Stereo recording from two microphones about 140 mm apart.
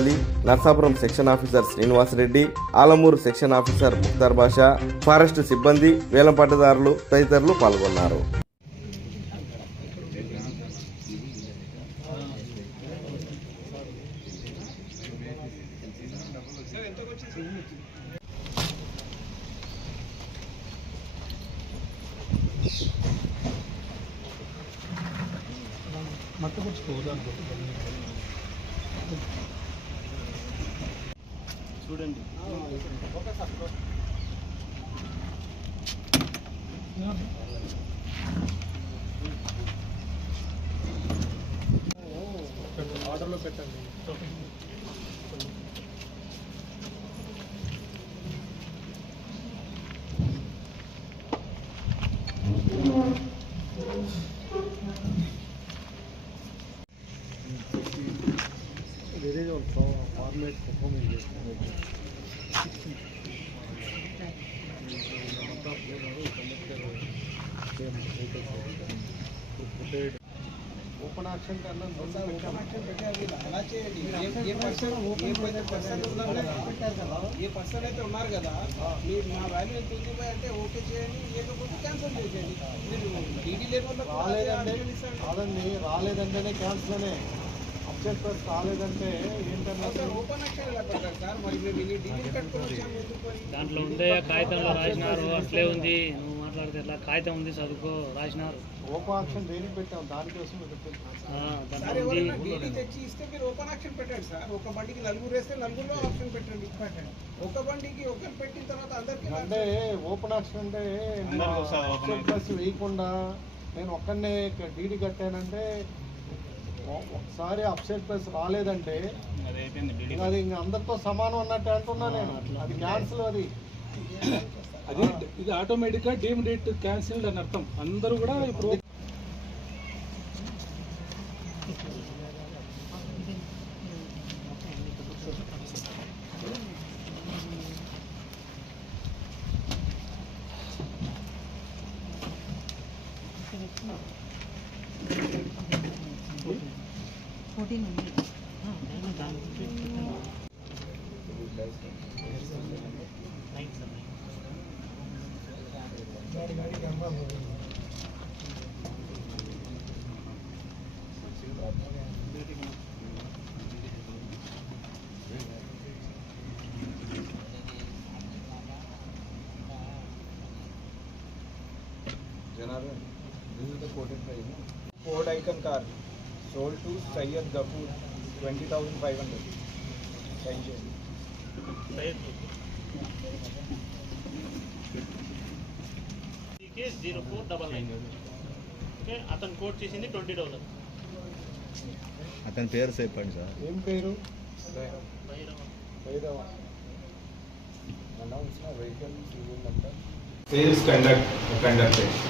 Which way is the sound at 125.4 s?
30° right (ahead or behind).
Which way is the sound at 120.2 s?
10° right (ahead or behind).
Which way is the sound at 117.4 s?
10° right (ahead or behind).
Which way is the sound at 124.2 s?
45° right (ahead or behind).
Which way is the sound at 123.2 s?
10° right (ahead or behind).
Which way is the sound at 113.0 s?
10° right (ahead or behind).